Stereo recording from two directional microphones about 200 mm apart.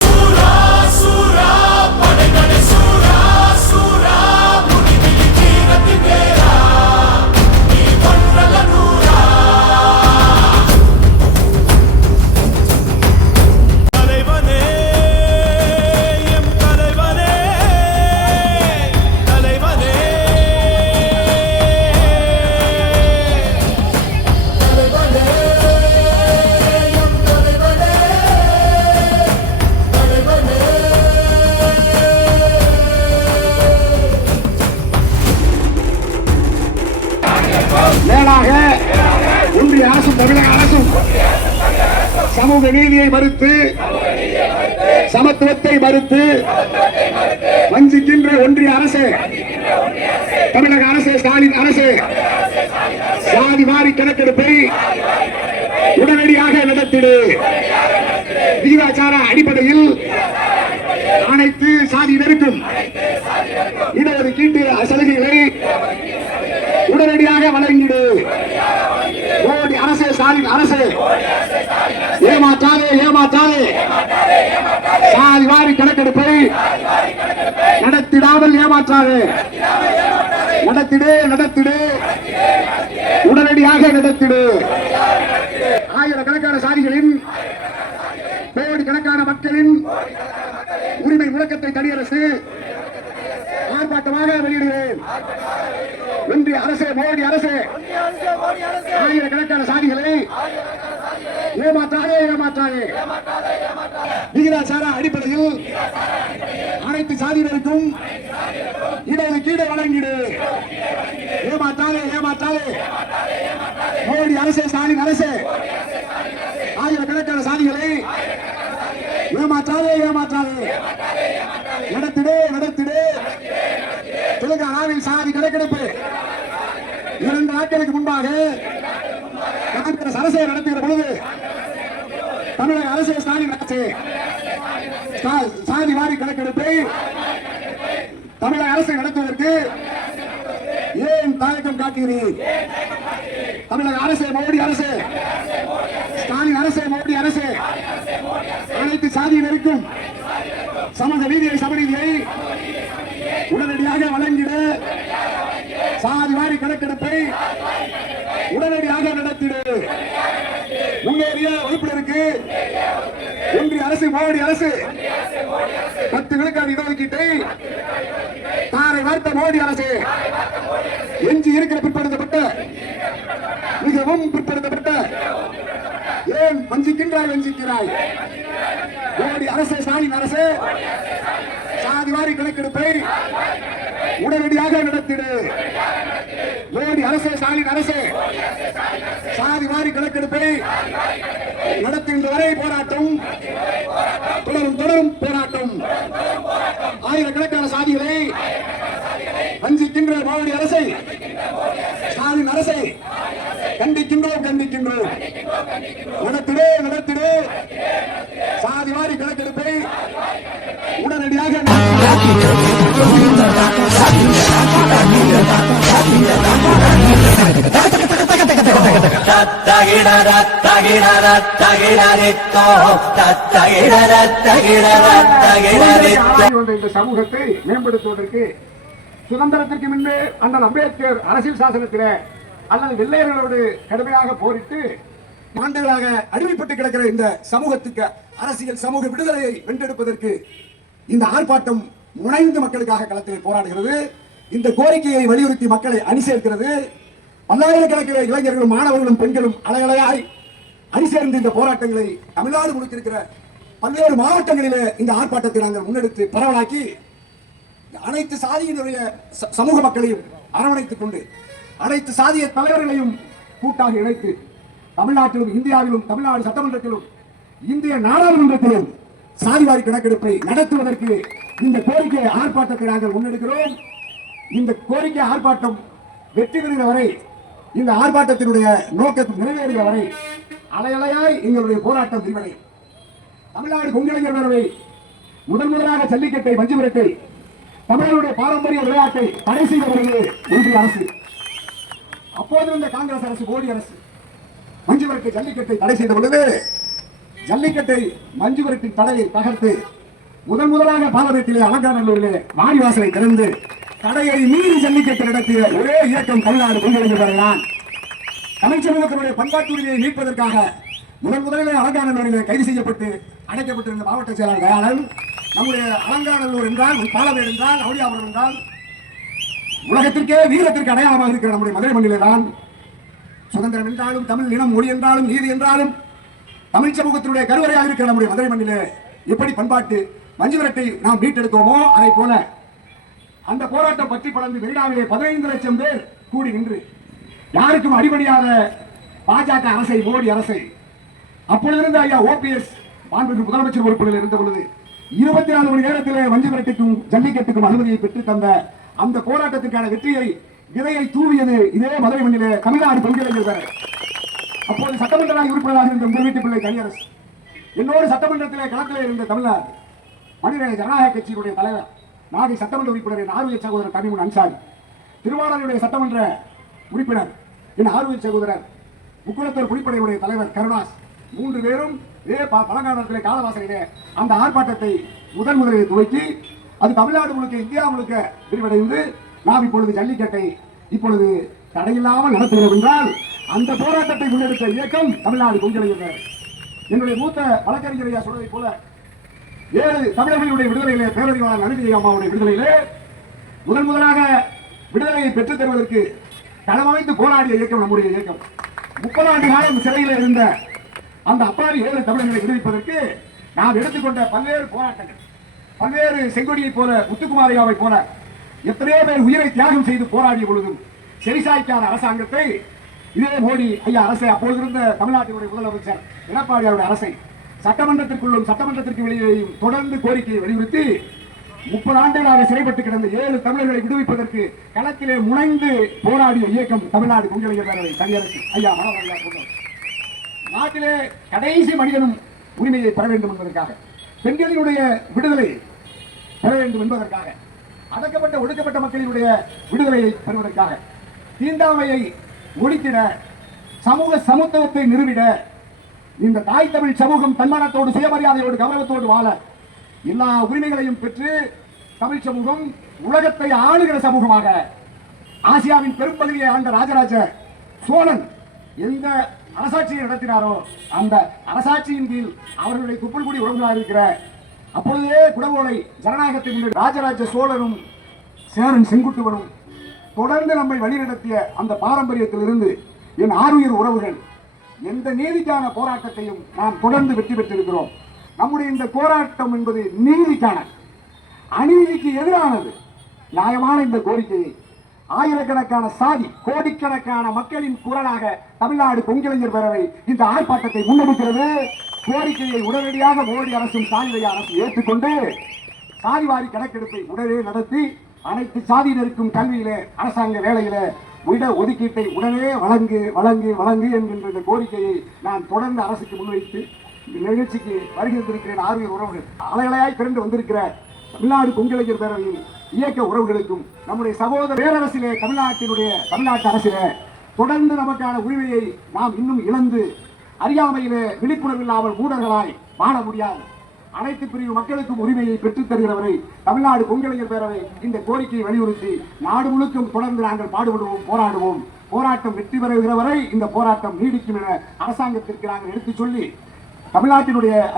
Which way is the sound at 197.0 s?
20° left (ahead or behind).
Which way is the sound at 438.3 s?
45° right (ahead or behind).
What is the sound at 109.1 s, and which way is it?
A man's voice, 25° left (ahead or behind).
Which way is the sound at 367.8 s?
40° right (ahead or behind).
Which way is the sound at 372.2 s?
45° right (ahead or behind).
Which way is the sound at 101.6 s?
45° left (ahead or behind).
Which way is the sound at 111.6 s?
20° left (ahead or behind).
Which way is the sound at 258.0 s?
30° right (ahead or behind).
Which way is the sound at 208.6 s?
25° left (ahead or behind).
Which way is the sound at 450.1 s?
45° right (ahead or behind).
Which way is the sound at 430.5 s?
40° right (ahead or behind).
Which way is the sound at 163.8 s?
25° left (ahead or behind).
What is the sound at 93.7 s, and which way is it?
A man's voice, 35° left (ahead or behind).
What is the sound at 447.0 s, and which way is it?
A man's voice, 40° right (ahead or behind).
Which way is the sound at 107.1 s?
25° left (ahead or behind).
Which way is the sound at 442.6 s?
40° right (ahead or behind).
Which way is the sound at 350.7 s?
45° right (ahead or behind).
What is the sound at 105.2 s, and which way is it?
A man's voice, 20° left (ahead or behind).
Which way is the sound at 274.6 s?
40° right (ahead or behind).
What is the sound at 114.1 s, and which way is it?
A man's voice, 20° left (ahead or behind).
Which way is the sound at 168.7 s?
20° left (ahead or behind).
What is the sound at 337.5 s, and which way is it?
A man's voice, 35° right (ahead or behind).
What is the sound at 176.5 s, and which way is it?
A man's voice, 20° left (ahead or behind).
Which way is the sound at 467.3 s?
15° left (ahead or behind).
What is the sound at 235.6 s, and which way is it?
A man's voice, 35° right (ahead or behind).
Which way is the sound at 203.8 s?
25° left (ahead or behind).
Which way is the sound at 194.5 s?
35° left (ahead or behind).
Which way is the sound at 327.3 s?
30° right (ahead or behind).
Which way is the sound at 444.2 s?
40° right (ahead or behind).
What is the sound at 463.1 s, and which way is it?
A man's voice, 35° right (ahead or behind).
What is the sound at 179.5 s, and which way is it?
A man's voice, 25° left (ahead or behind).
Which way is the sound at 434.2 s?
40° right (ahead or behind).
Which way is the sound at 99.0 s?
40° left (ahead or behind).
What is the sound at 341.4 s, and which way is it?
A man's voice, 35° right (ahead or behind).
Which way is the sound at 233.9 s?
50° right (ahead or behind).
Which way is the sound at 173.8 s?
20° left (ahead or behind).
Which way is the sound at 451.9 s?
40° right (ahead or behind).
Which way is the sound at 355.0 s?
35° right (ahead or behind).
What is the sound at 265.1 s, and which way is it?
Speech, 45° right (ahead or behind).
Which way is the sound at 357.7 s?
40° right (ahead or behind).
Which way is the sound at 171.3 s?
25° left (ahead or behind).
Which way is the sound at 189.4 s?
30° left (ahead or behind).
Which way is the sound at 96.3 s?
40° left (ahead or behind).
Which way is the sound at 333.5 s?
35° right (ahead or behind).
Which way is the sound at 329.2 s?
30° right (ahead or behind).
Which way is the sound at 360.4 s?
40° right (ahead or behind).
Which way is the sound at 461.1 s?
40° right (ahead or behind).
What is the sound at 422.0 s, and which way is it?
A man's voice, 40° right (ahead or behind).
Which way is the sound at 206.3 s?
25° left (ahead or behind).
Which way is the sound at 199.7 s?
25° left (ahead or behind).